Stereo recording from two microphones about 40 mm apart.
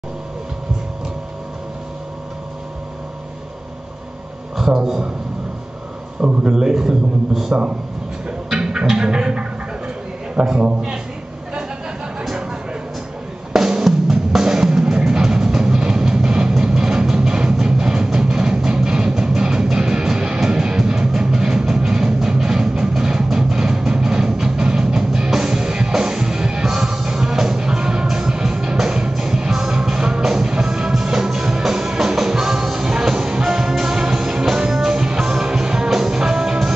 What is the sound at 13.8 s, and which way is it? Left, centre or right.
Music, centre.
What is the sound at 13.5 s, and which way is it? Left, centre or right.
Drum, centre.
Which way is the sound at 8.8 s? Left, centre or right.
Centre.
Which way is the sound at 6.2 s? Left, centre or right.
Right.